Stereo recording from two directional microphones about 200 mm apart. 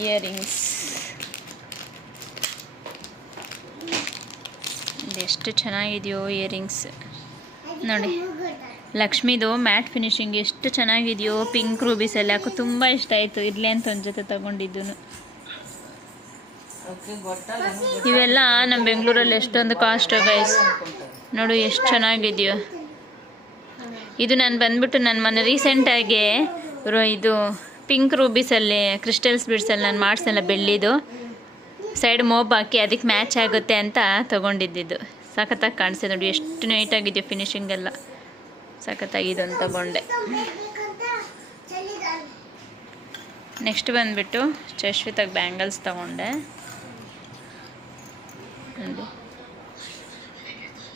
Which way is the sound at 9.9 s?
30° left (ahead or behind).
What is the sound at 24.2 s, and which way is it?
A woman's voice, 5° left (ahead or behind).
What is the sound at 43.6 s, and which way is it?
A woman's voice, centre (ahead or behind).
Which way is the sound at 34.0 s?
Centre (ahead or behind).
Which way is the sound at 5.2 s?
Centre (ahead or behind).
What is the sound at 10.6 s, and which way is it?
Speech, 10° left (ahead or behind).